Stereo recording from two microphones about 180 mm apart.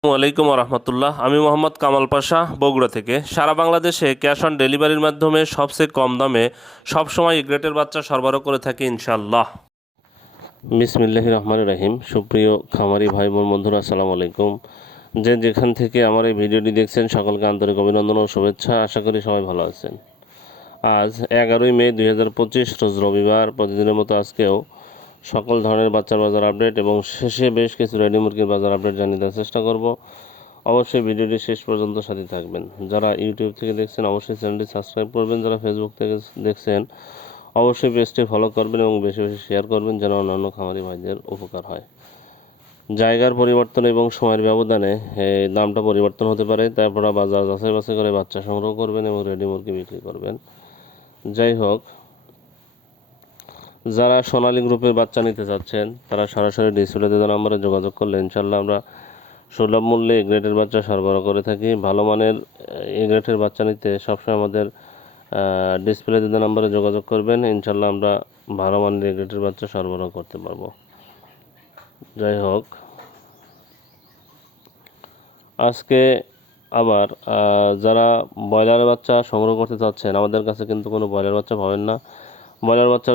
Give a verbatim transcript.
আসসালামু আলাইকুম রহমতুল্লাহ। আমি মোহাম্মদ কামাল পাশা বগুড়া থেকে। সারা বাংলাদেশে ক্যাশ অন ডেলিভারির মাধ্যমে সবচেয়ে কম দামে সবসময় এই গ্রেটের বাচ্চা সরবরাহ করে থাকি ইনশাআল্লাহ। বিসমিল্লাহির রহমানির রহিম। সুপ্রিয় খামারি ভাই বোন বন্ধুরা, আসসালামু আলাইকুম। যে যেখান থেকে আমার এই ভিডিওটি দেখছেন সকলকে আন্তরিক অভিনন্দন ও শুভেচ্ছা। আশা করি সবাই ভালো আছেন। আজ এগারোই মে দুই হাজার পঁচিশ রোজ রবিবার। প্রতিদিনের মতো আজকেও সকল ধরনের বাচ্চার বাজার আপডেট এবং শেষে বেশ কিছু রেডি মুরগির বাজার আপডেট জানিয়ে দেওয়ার চেষ্টা করব। অবশ্যই ভিডিওটি শেষ পর্যন্ত সাথে থাকবেন। যারা ইউটিউব থেকে দেখছেন অবশ্যই চ্যানেলটি সাবস্ক্রাইব করবেন। যারা ফেসবুক থেকে দেখছেন অবশ্যই পেজটি ফলো করবেন এবং বেশি বেশি শেয়ার করবেন যেন অন্যান্য খামারি ভাইদের উপকার হয়। জায়গার পরিবর্তন এবং সময়ের ব্যবধানে দামটা পরিবর্তন হতে পারে, তাই আপনারা বাজার যাচাই বাছাই করে বাচ্চা সংগ্রহ করবেন এবং রেডি মুরগি বিক্রি করবেন। যাই হোক, যারা সোনালী গ্রুপের বাচ্চা নিতে চাচ্ছেন তারা সরাসরি ডিসপ্লেতে দেওয়া নম্বরে যোগাযোগ করলে ইনশাল্লাহ আমরা সুলভ মূল্যে এ গ্রেডের বাচ্চা সরবরাহ করে থাকি। ভালো মানের এ গ্রেডের বাচ্চা নিতে সবসময় আমাদের ডিসপ্লেতে দেওয়া নম্বরে যোগাযোগ করবেন। ইনশাল্লাহ আমরা ভালো মানের এ গ্রেডের বাচ্চা সরবরাহ করতে পারবো। যাই হোক, আজকে আবার যারা ব্রয়লার বাচ্চা সংগ্রহ করতে চাচ্ছেন আমাদের কাছে কিন্তু কোনো ব্রয়লার বাচ্চা পাবেন না। ব্রয়লার বাচ্চা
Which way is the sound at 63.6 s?
40° left (ahead or behind).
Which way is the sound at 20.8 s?
65° left (ahead or behind).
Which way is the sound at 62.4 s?
40° left (ahead or behind).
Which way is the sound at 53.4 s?
55° left (ahead or behind).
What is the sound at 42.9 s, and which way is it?
Speech, 55° left (ahead or behind).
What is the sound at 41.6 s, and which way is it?
Speech, 50° left (ahead or behind).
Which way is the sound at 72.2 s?
45° left (ahead or behind).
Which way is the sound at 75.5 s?
40° left (ahead or behind).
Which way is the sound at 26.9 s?
45° left (ahead or behind).